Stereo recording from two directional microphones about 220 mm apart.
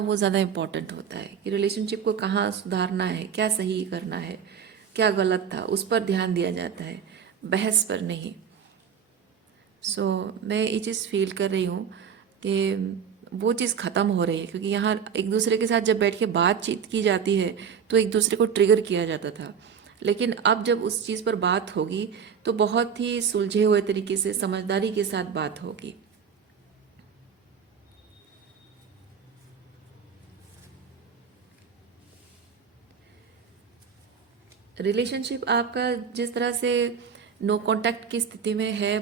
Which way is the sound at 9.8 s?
55° right (ahead or behind).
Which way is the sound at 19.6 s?
55° right (ahead or behind).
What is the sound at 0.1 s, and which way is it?
A woman's voice, 55° right (ahead or behind).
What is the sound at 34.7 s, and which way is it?
A woman's voice, 50° right (ahead or behind).